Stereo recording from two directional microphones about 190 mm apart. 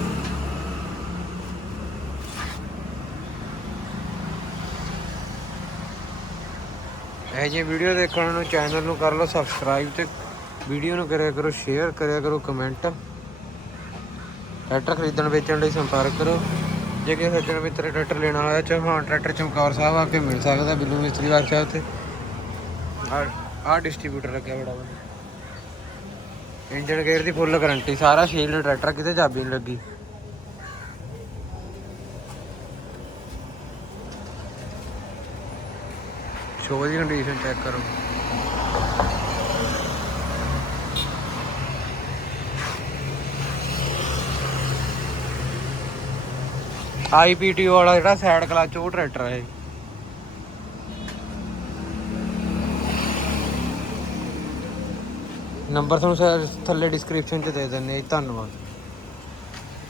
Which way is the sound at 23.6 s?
5° right (ahead or behind).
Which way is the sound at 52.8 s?
50° left (ahead or behind).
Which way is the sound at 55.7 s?
25° left (ahead or behind).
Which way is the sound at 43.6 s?
50° left (ahead or behind).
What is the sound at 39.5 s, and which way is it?
Vehicle, 40° left (ahead or behind).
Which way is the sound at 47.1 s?
10° left (ahead or behind).